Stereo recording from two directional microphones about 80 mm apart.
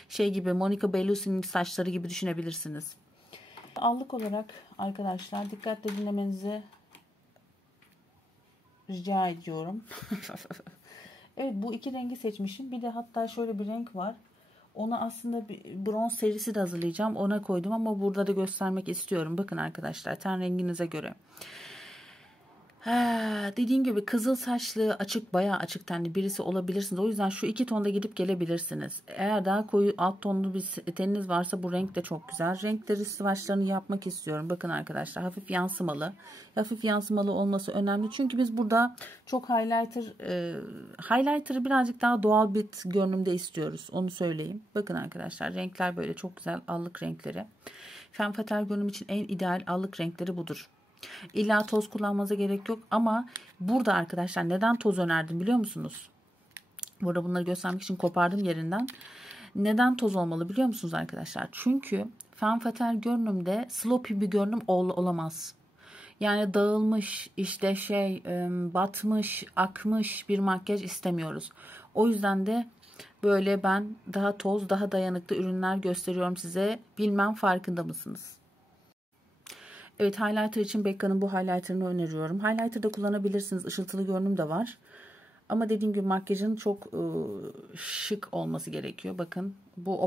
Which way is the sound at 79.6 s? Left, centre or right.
Centre.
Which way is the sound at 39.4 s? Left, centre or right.
Left.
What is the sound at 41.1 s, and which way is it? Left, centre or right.
Speech, centre.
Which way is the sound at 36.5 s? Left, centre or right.
Right.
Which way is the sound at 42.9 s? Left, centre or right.
Right.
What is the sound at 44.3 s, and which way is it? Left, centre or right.
Speech, right.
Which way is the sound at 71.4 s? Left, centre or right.
Right.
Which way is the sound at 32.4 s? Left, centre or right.
Right.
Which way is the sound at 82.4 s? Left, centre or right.
Right.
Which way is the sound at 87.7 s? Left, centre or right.
Centre.